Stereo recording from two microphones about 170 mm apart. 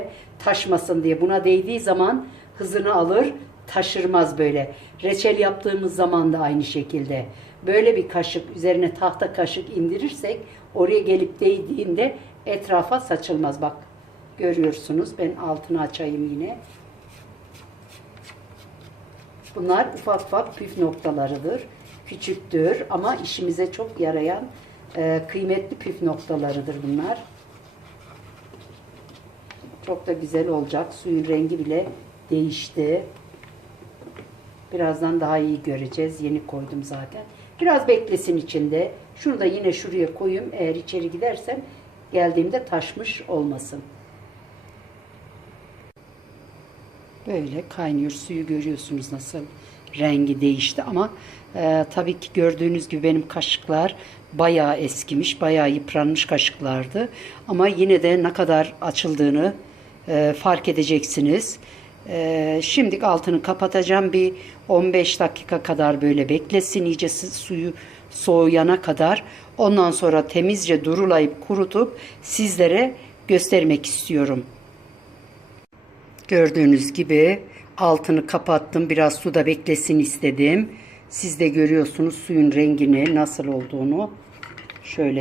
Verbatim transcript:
taşmasın diye. Buna değdiği zaman hızını alır, taşırmaz böyle. Reçel yaptığımız zaman da aynı şekilde. Böyle bir kaşık, üzerine tahta kaşık indirirsek oraya gelip değdiğinde etrafa saçılmaz. Bak görüyorsunuz. Ben altını açayım yine. Bunlar ufak ufak püf noktalarıdır. Küçüktür ama işimize çok yarayan e, kıymetli püf noktalarıdır bunlar. Çok da güzel olacak. Suyun rengi bile değişti. Birazdan daha iyi göreceğiz. Yeni koydum zaten. Biraz beklesin içinde. Şunu da yine şuraya koyayım. Eğer içeri gidersem geldiğimde taşmış olmasın. Böyle kaynıyor. Suyu görüyorsunuz nasıl rengi değişti ama e, tabii ki gördüğünüz gibi benim kaşıklar bayağı eskimiş, bayağı yıpranmış kaşıklardı. Ama yine de ne kadar açıldığını e, fark edeceksiniz. E, şimdi altını kapatacağım. Bir on beş dakika kadar böyle beklesin. İyice suyu soğuyana kadar. Ondan sonra temizce durulayıp kurutup sizlere göstermek istiyorum. Gördüğünüz gibi altını kapattım. Biraz suda beklesin istedim. Siz de görüyorsunuz suyun rengini nasıl olduğunu. Şöyle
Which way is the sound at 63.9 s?
Centre (ahead or behind).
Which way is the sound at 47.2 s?
Centre (ahead or behind).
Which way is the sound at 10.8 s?
25° right (ahead or behind).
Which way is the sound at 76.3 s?
Centre (ahead or behind).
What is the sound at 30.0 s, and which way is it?
A woman's voice, 30° right (ahead or behind).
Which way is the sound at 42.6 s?
25° right (ahead or behind).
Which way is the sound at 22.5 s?
25° right (ahead or behind).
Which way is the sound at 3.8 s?
30° right (ahead or behind).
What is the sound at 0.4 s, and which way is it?
A woman's voice, 30° right (ahead or behind).